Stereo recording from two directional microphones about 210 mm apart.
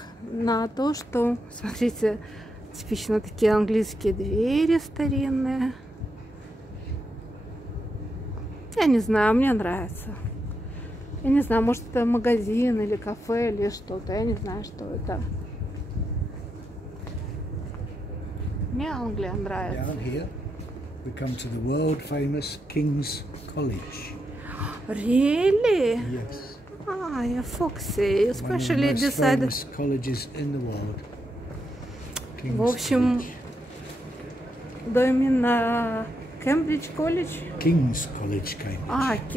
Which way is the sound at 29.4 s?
40° left (ahead or behind).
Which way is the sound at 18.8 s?
Centre (ahead or behind).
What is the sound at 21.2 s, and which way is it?
Speech, 55° left (ahead or behind).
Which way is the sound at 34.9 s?
10° left (ahead or behind).